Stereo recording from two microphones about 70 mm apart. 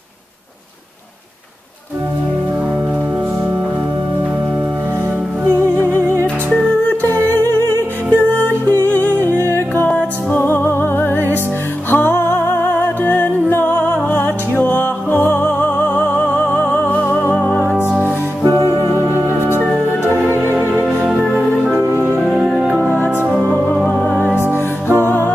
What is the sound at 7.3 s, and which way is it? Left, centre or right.
Music, left.